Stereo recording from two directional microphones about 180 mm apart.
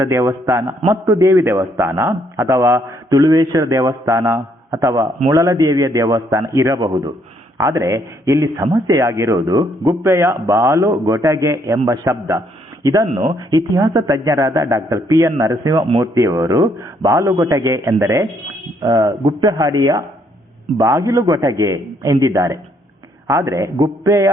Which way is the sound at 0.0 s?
15° right (ahead or behind).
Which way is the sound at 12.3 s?
15° right (ahead or behind).